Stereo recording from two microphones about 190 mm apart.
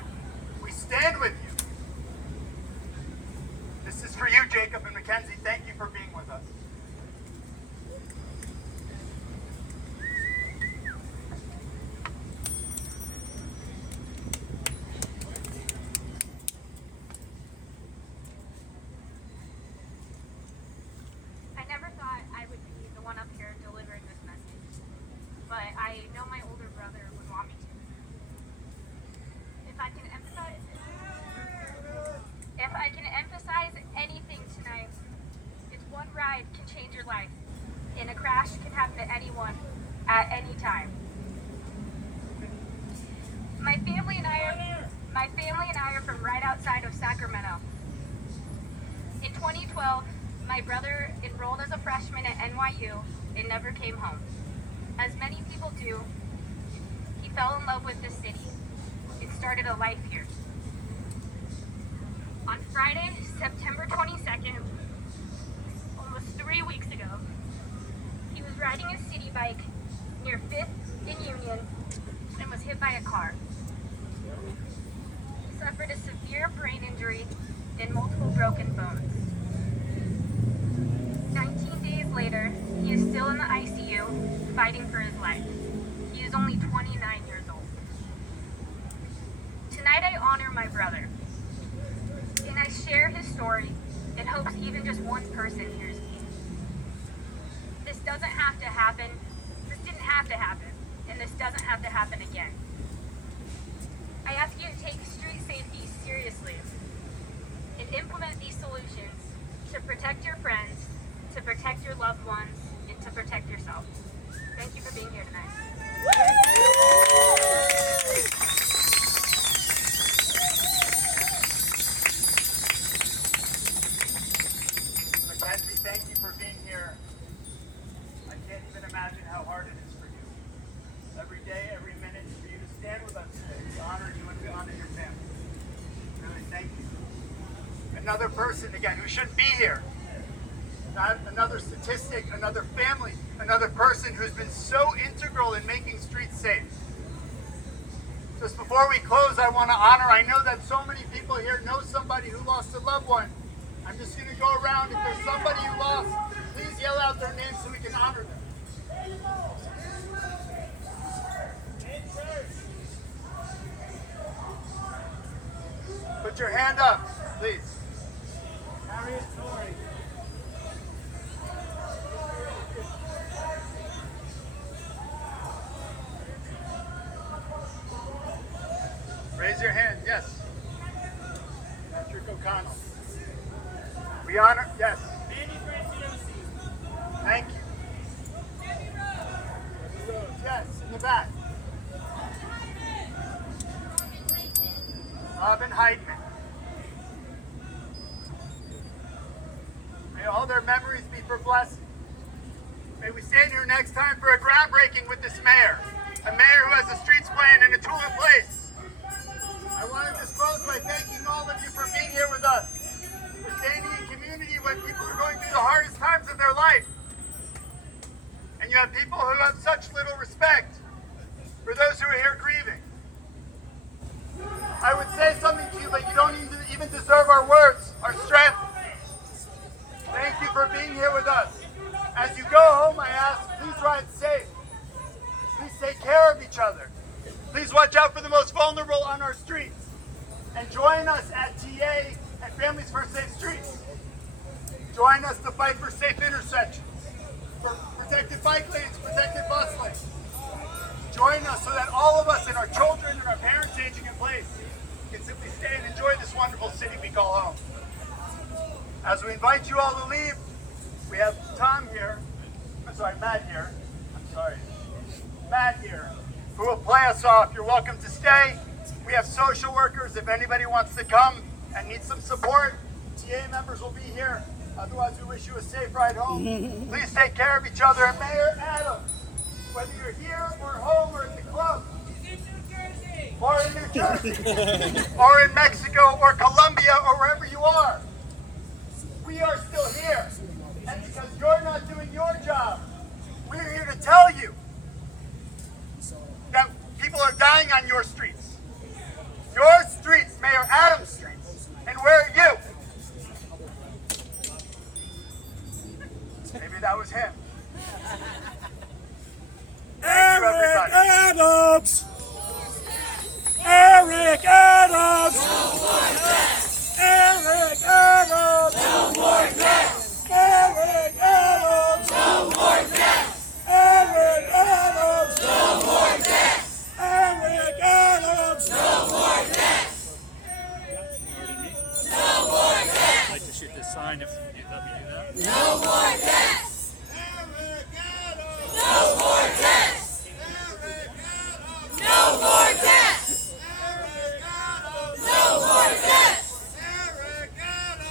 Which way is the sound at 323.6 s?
25° left (ahead or behind).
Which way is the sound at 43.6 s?
20° left (ahead or behind).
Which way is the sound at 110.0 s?
25° left (ahead or behind).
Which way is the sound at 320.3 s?
15° left (ahead or behind).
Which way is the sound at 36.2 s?
20° left (ahead or behind).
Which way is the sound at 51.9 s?
20° left (ahead or behind).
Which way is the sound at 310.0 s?
10° left (ahead or behind).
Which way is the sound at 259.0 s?
15° left (ahead or behind).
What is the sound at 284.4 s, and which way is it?
Speech, 35° left (ahead or behind).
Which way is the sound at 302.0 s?
10° left (ahead or behind).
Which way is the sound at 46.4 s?
20° left (ahead or behind).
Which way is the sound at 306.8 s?
15° left (ahead or behind).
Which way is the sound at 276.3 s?
10° left (ahead or behind).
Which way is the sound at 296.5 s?
15° left (ahead or behind).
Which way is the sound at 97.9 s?
20° left (ahead or behind).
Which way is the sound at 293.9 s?
10° left (ahead or behind).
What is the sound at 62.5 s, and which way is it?
Speech, 20° left (ahead or behind).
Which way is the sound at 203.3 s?
25° left (ahead or behind).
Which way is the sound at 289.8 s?
50° left (ahead or behind).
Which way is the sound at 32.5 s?
20° left (ahead or behind).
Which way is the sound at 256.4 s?
50° right (ahead or behind).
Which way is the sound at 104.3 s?
20° left (ahead or behind).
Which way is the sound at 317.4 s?
15° left (ahead or behind).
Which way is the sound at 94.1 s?
20° left (ahead or behind).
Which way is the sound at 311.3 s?
20° left (ahead or behind).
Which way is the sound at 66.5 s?
25° left (ahead or behind).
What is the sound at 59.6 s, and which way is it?
Speech, 20° left (ahead or behind).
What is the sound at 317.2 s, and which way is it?
Jingle bell, 30° left (ahead or behind).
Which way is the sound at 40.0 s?
20° left (ahead or behind).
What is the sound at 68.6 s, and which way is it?
Vehicle, 20° left (ahead or behind).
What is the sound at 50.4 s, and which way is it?
Speech, 20° left (ahead or behind).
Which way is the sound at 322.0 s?
60° left (ahead or behind).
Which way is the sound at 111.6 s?
25° left (ahead or behind).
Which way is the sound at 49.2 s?
20° left (ahead or behind).